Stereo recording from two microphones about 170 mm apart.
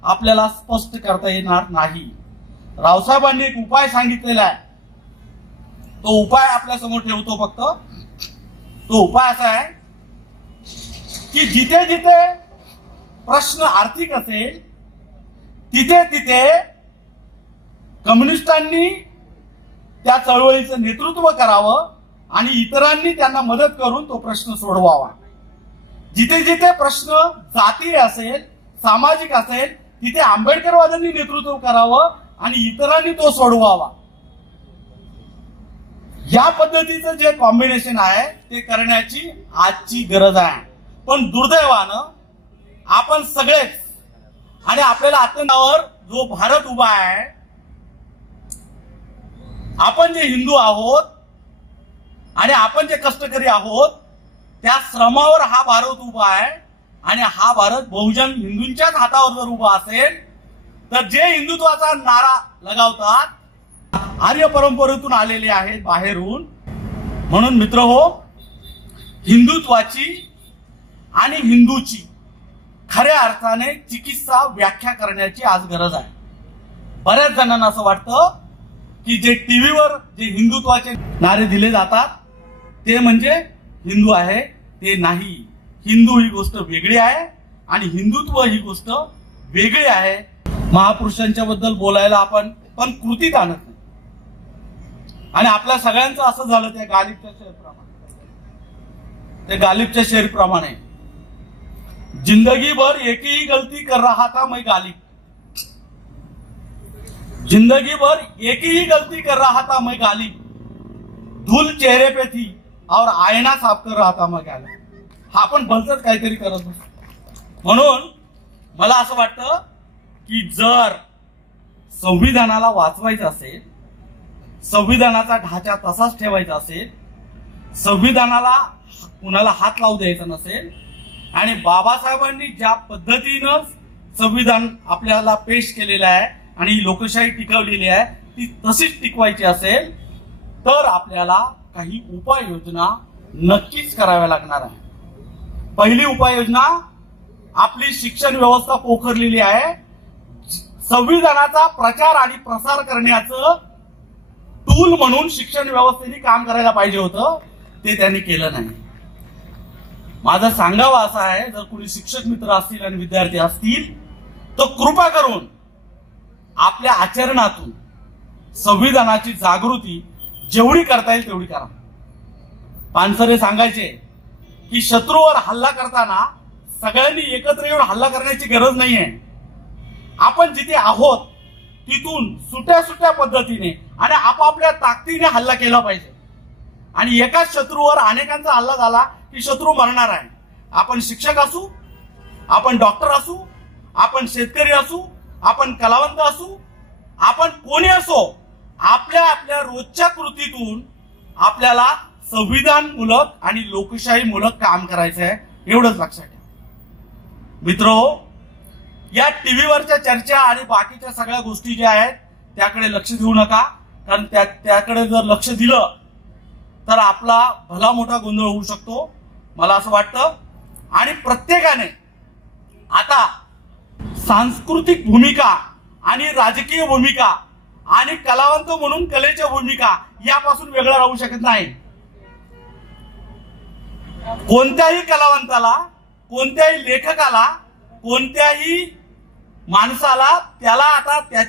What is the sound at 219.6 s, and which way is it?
A man's voice, 25° left (ahead or behind).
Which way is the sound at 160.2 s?
20° left (ahead or behind).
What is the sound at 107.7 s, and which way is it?
A man's voice, 30° left (ahead or behind).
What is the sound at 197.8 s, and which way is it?
A man's voice, 30° left (ahead or behind).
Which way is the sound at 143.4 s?
25° left (ahead or behind).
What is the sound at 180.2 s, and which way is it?
A man's voice, 25° left (ahead or behind).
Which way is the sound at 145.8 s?
25° left (ahead or behind).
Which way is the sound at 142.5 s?
40° left (ahead or behind).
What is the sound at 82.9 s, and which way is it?
A man's voice, 30° left (ahead or behind).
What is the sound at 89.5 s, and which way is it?
A man's voice, 25° left (ahead or behind).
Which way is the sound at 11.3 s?
20° left (ahead or behind).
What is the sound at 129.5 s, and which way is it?
A man's voice, 30° left (ahead or behind).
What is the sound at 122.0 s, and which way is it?
Speech, 30° left (ahead or behind).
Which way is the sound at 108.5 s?
45° left (ahead or behind).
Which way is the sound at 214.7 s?
35° left (ahead or behind).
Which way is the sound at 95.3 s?
35° left (ahead or behind).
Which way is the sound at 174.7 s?
20° left (ahead or behind).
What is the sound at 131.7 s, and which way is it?
A man's voice, 30° left (ahead or behind).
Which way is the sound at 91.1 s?
40° left (ahead or behind).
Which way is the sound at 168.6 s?
20° left (ahead or behind).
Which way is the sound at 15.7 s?
20° left (ahead or behind).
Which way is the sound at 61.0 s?
25° left (ahead or behind).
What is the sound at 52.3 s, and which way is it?
A man's voice, 30° left (ahead or behind).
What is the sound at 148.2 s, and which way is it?
A man's voice, 15° left (ahead or behind).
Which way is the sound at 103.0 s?
45° left (ahead or behind).